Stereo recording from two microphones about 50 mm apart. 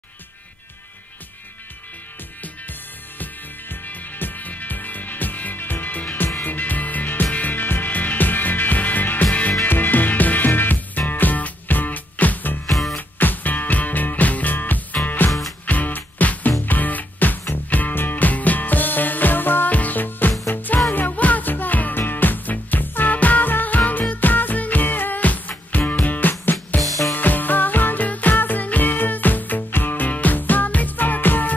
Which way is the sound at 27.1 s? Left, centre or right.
Left.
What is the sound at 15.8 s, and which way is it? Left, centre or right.
Music, left.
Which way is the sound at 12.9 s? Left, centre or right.
Left.